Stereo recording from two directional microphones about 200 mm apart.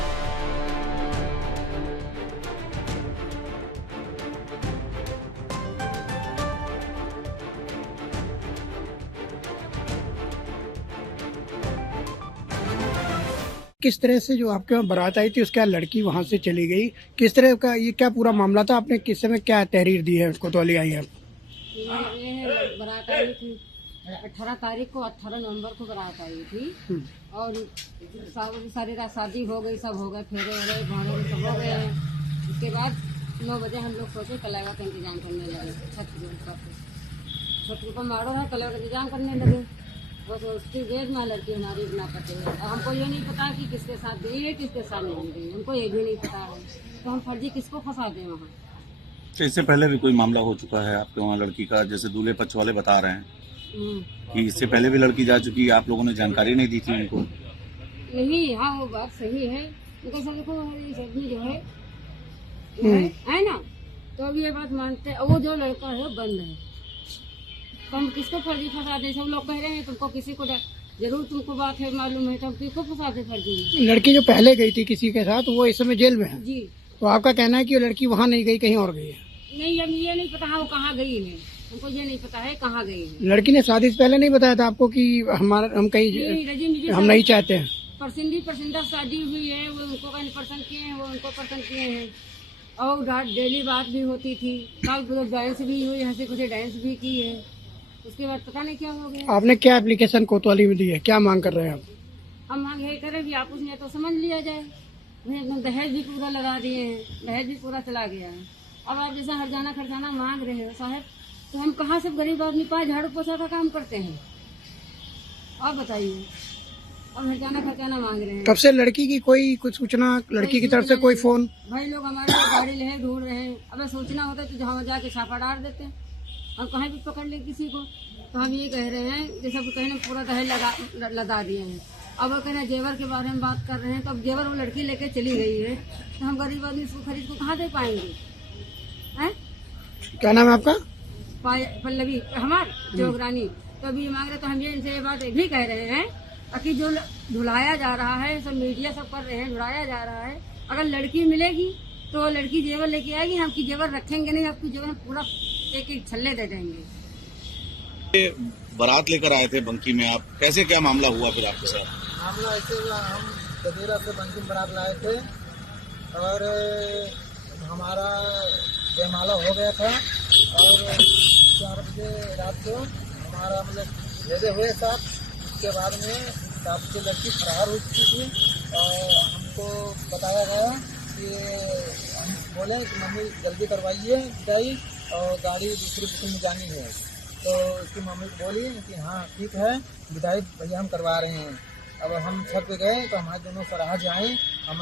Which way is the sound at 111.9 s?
25° right (ahead or behind).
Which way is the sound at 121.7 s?
20° right (ahead or behind).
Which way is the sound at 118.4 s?
Centre (ahead or behind).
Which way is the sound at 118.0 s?
15° right (ahead or behind).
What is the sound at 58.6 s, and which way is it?
A woman's voice, 30° right (ahead or behind).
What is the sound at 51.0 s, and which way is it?
Speech, 50° right (ahead or behind).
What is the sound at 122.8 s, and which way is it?
A woman's voice, 25° right (ahead or behind).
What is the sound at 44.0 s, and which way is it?
A woman's voice, 30° right (ahead or behind).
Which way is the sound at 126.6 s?
25° right (ahead or behind).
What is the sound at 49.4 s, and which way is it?
Speech, 75° right (ahead or behind).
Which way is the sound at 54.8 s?
70° right (ahead or behind).